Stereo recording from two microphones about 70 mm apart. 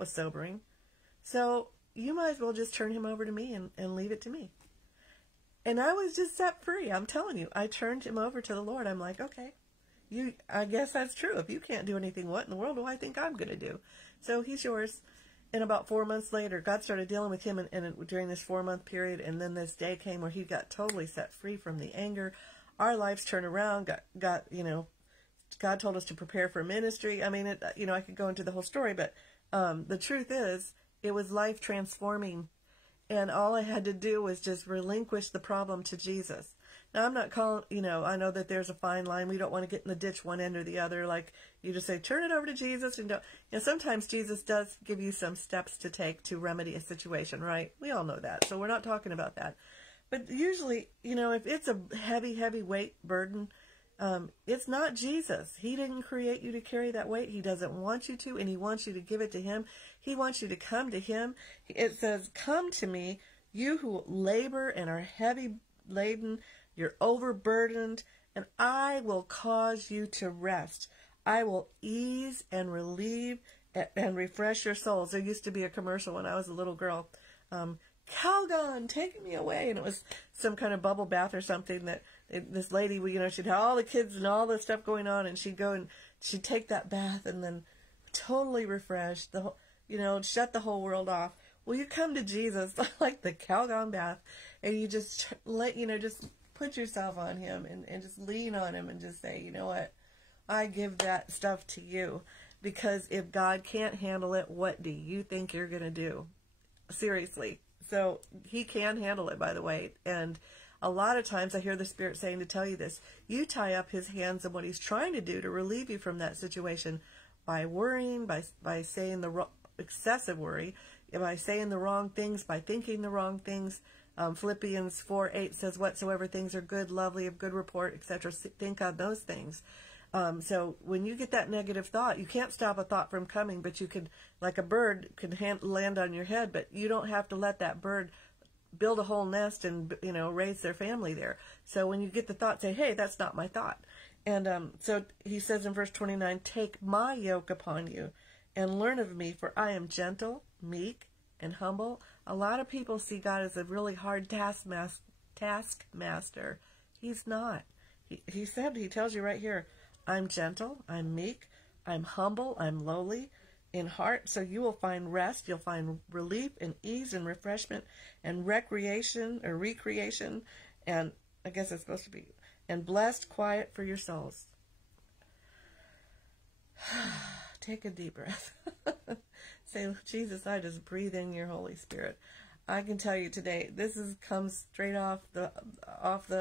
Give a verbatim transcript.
was sobering. So you might as well just turn him over to me and, and leave it to me. And I was just set free. I'm telling you, I turned him over to the Lord. I'm like, okay, you, I guess that's true. If you can't do anything, what in the world do I think I'm going to do? So he's yours. And about four months later, God started dealing with him in, in, during this four-month period. And then this day came where he got totally set free from the anger. Our lives turned around, got, got, you know, God told us to prepare for ministry. I mean, it, you know, I could go into the whole story, but um, the truth is, it was life transforming. And all I had to do was just relinquish the problem to Jesus. Now, I'm not calling, you know, I know that there's a fine line. We don't want to get in the ditch one end or the other. Like, you just say, turn it over to Jesus. And don't, you know, sometimes Jesus does give you some steps to take to remedy a situation, right? We all know that. So we're not talking about that. But usually, you know, if it's a heavy, heavy weight burden, um, it's not Jesus. He didn't create you to carry that weight. He doesn't want you to, and he wants you to give it to him. He wants you to come to him. It says, come to me, you who labor and are heavy laden, you're overburdened, and I will cause you to rest. I will ease and relieve and, and refresh your souls. There used to be a commercial when I was a little girl. Um, Calgon, take me away. And it was some kind of bubble bath or something that it, this lady, you know, she'd have all the kids and all the stuff going on, and she'd go and she'd take that bath and then totally refresh, the whole, you know, shut the whole world off. Well, you come to Jesus like the Calgon bath, and you just let, you know, just put yourself on him and, and just lean on him and just say, you know what, I give that stuff to you. Because if God can't handle it, what do you think you're going to do? Seriously. So he can handle it, by the way. And a lot of times I hear the Spirit saying to tell you this. You tie up his hands in what he's trying to do to relieve you from that situation by worrying, by, by saying the wrong, excessive worry, by saying the wrong things, by thinking the wrong things. Um, Philippians four eight says, whatsoever things are good, lovely, of good report, et cetera, think on those things. Um, so when you get that negative thought, you can't stop a thought from coming, but you can, like a bird, can hand, land on your head, but you don't have to let that bird build a whole nest and, you know, raise their family there. So when you get the thought, say, hey, that's not my thought. And um, so he says in verse twenty-nine, take my yoke upon you and learn of me, for I am gentle, meek, and humble. A lot of people see God as a really hard taskmaster. Taskmaster. He's not. He, he said, he tells you right here, I'm gentle, I'm meek, I'm humble, I'm lowly in heart. So you will find rest, you'll find relief and ease and refreshment and recreation or recreation. And I guess it's supposed to be, and blessed quiet for your souls. Take a deep breath. Say, Jesus, I just breathe in your Holy Spirit. I can tell you today, this is comes straight off the off the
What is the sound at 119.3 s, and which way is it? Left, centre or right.
Speech, right.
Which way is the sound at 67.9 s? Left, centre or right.
Right.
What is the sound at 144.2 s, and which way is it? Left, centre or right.
Speech, centre.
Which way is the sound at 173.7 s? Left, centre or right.
Right.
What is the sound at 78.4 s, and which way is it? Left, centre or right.
Speech, right.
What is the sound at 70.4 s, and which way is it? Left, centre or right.
Speech, right.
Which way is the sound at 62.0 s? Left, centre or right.
Right.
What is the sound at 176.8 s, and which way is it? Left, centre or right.
Speech, right.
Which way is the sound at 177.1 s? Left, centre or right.
Right.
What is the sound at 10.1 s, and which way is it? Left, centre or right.
Speech, right.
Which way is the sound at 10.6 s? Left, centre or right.
Right.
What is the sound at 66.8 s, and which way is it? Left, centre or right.
Speech, right.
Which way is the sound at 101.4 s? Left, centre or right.
Right.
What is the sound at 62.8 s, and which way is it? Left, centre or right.
Speech, centre.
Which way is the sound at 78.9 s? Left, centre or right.
Right.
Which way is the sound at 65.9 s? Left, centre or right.
Centre.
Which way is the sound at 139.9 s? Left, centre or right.
Right.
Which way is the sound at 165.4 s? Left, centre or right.
Right.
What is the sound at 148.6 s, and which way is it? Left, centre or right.
Speech, centre.